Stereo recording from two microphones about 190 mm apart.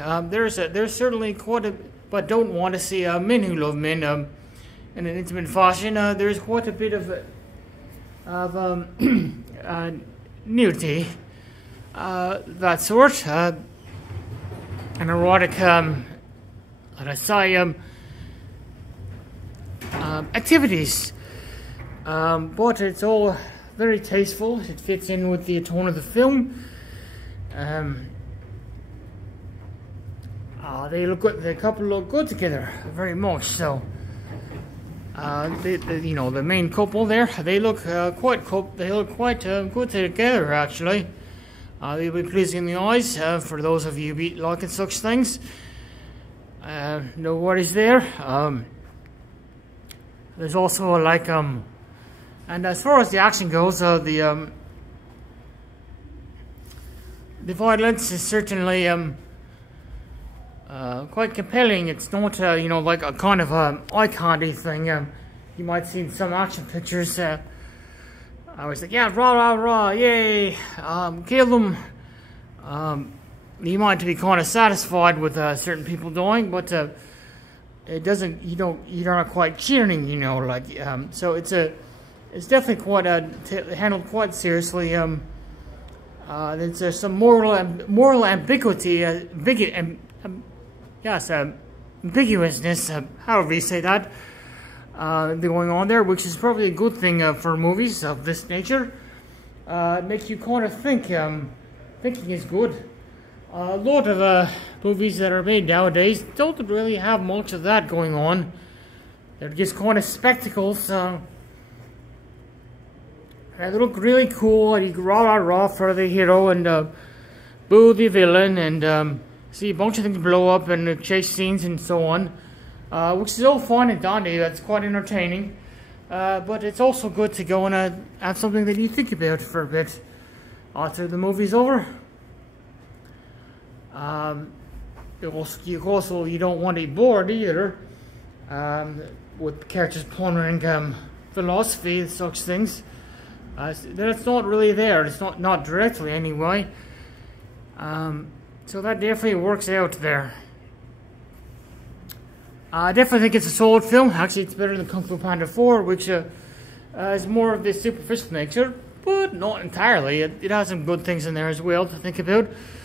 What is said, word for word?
Um, there's a, there's certainly quite a, but don't want to see uh, men who love men um, in an intimate fashion. Uh, there's quite a bit of of um, uh, nudity, uh, that sort, uh, an erotic, um, let us say, um, um, activities. Um, but it's all very tasteful. It fits in with the tone of the film. Um, uh, they look good. The couple look good together, very much so. Uh, they, they, you know, the main couple there, they look uh, quite they look quite uh, good together, actually. Uh, they'll be pleasing in the eyes uh, for those of you who like such things. Uh, no worries there. Um, there's also like um, and as far as the action goes, uh, the um, the violence is certainly um. Uh, quite compelling. It's not, uh, you know, like a kind of um, eye candy thing. Um, you might see in some action pictures. Uh, I was like, yeah, rah, rah, rah, yay, um, kill them. Um, you might be kind of satisfied with uh, certain people dying, but uh, it doesn't. You don't. You're not quite cheering, you know. Like, um, so it's a. It's definitely quite uh, t handled quite seriously. Um, uh, there's uh, some moral, um, moral ambiguity. Uh, ambig um, um, Yes, um, ambiguousness, uh, however you say that, uh, going on there, which is probably a good thing uh, for movies of this nature. Uh, it makes you kind of think. Um, thinking is good. Uh, a lot of uh, movies that are made nowadays don't really have much of that going on. They're just kind of spectacles. Uh, they look really cool, and you rah rah rah for the hero and uh, boo the villain, and um, see a bunch of things blow up and uh, chase scenes and so on, uh, which is all fun and dandy. That's quite entertaining, uh, but it's also good to go and uh, have something that you think about for a bit after the movie's over. Um, also, you also you don't want to be bored either um, with characters pondering um, philosophy and such things. Uh, that's not really there. It's not not directly anyway. Um, So that definitely works out there. I definitely think it's a solid film. Actually, it's better than Kung Fu Panda four, which uh, uh, is more of the superficial nature, but not entirely. It, it has some good things in there as well to think about.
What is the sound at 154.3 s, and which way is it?
Speech, 20° right (ahead or behind).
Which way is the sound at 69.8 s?
10° left (ahead or behind).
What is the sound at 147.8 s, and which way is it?
Speech, 10° left (ahead or behind).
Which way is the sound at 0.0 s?
Centre (ahead or behind).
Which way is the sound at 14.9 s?
10° right (ahead or behind).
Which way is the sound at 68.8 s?
5° left (ahead or behind).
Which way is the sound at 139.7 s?
20° left (ahead or behind).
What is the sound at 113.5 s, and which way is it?
Speech, 15° left (ahead or behind).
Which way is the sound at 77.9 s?
15° right (ahead or behind).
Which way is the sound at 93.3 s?
5° left (ahead or behind).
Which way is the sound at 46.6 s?
5° right (ahead or behind).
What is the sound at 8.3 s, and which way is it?
A man's voice, 20° right (ahead or behind).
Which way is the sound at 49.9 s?
10° right (ahead or behind).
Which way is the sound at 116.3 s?
10° left (ahead or behind).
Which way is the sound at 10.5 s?
Centre (ahead or behind).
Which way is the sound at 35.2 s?
5° right (ahead or behind).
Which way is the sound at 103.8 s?
30° left (ahead or behind).